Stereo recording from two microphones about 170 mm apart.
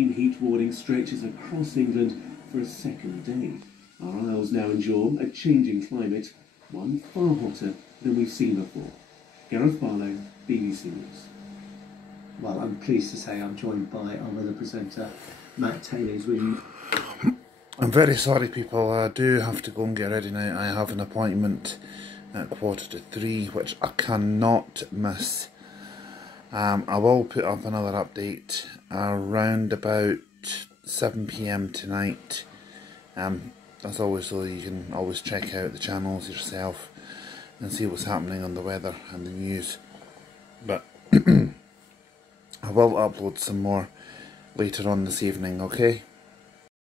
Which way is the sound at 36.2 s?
25° right (ahead or behind).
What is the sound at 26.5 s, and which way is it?
Speech, 25° right (ahead or behind).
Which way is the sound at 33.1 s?
20° right (ahead or behind).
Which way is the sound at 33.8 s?
25° right (ahead or behind).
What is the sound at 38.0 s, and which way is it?
Speech, 25° right (ahead or behind).